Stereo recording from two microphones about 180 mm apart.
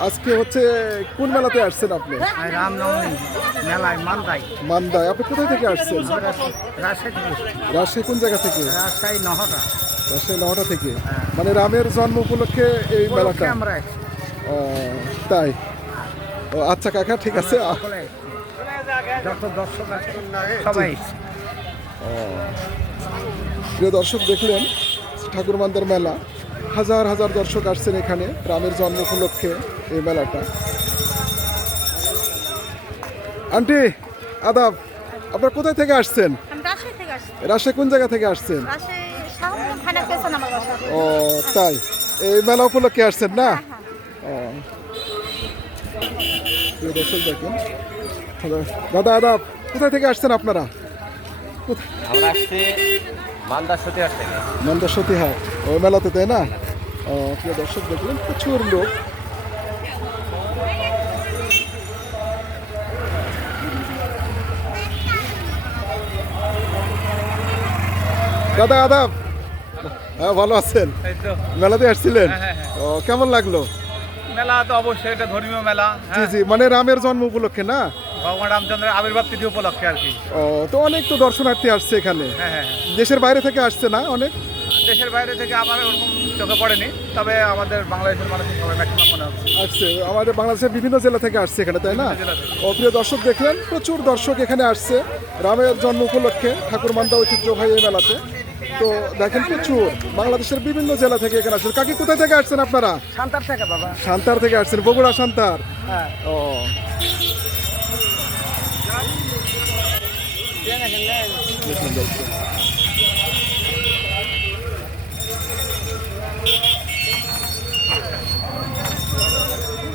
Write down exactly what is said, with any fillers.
আজকে হচ্ছে কোন মেলাতে আসছেন আপনি? রামনবমী মেলায় মান্দায়। মান্দায় আপনি কোথায় থেকে আসছেন? রাজশাহী থেকে। রাজশাহী কোন জায়গা থেকে? রাজশাহী নহটা। রাজশাহী নহটা থেকে। মানে রামের জন্ম উপলক্ষে এই মেলাটা আমরা তাই। ও আচ্ছা কাকা ঠিক আছে। যত দর্শক সবাই প্রিয় দর্শক দেখলেন ঠাকুরমান্দার মেলা, হাজার হাজার দর্শক আসছেন এখানে রামের জন্ম উপলক্ষে এই মেলাটা। আন্টি আদাব, আপনারা কোথায় থেকে আসছেন? রাজশাহী কোন জায়গা থেকে আসছেন? ও তাই, এই মেলা উপলক্ষে আসছেন না? দর্শক দেখেন দাদা আদাব, কোথায় থেকে আসছেন আপনারা? মান্দার সতীহাট ওই মেলাতে, তাই না? ও প্রিয় দর্শক দেখলেন প্রচুর লোক। দাদা আদাব, হ্যাঁ ভালো আছেন? মেলাতে আসছিলেন? ও কেমন লাগলো? মেলা তো অবশ্যই এটা ধর্মীয় মেলা। জি জি, মানে রামের জন্ম উপলক্ষে না, ভগবান রামচন্দ্রের আবির্ভাব তিথি উপলক্ষে আর কি। ও তো অনেক তো দর্শনার্থী আসছে এখানে। হ্যাঁ হ্যাঁ, দেশের বাইরে থেকে আসছে না? অনেক দেশের বাইরে থেকে আমার ওরকম চোখে পড়েনি, তবে আমাদের বাংলাদেশের মানুষের সবাই ম্যাক্সিমাম মনে হচ্ছে আসছে। আমাদের বাংলাদেশের বিভিন্ন জেলা থেকে আসছে এখানে, তাই না? ও প্রিয় দর্শক দেখলেন প্রচুর দর্শক এখানে আসছে রামের জন্ম উপলক্ষে ঠাকুরমান্দা ঐতিহ্যবাহী এই মেলাতে। তো দেখেন প্রচুর বাংলাদেশের বিভিন্ন জেলা থেকে এখানে আসছেন। কাকি কোথায় থেকে আসছেন আপনারা? সান্তার থেকে। বাবা সান্তার থেকে আসছেন, বগুড়া সান্তার। হ্যাঁ। ও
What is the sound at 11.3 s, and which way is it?
Speech, 15° left (ahead or behind).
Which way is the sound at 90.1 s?
10° left (ahead or behind).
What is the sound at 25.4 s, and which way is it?
Speech, 5° left (ahead or behind).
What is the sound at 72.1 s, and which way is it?
A man's voice, 5° left (ahead or behind).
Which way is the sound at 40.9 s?
5° left (ahead or behind).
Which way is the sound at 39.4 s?
10° left (ahead or behind).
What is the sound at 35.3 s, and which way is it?
Speech, centre (ahead or behind).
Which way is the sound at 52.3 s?
50° left (ahead or behind).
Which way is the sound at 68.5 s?
5° left (ahead or behind).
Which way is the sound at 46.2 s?
35° left (ahead or behind).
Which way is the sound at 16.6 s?
5° left (ahead or behind).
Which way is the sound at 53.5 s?
15° left (ahead or behind).